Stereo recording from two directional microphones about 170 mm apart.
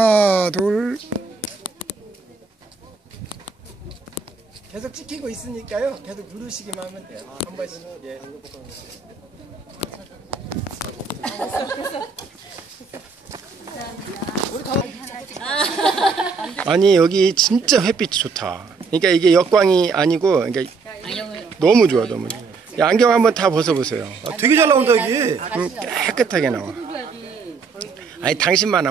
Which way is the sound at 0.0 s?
10° left (ahead or behind).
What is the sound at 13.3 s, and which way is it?
Horse, 20° right (ahead or behind).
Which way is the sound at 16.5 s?
5° left (ahead or behind).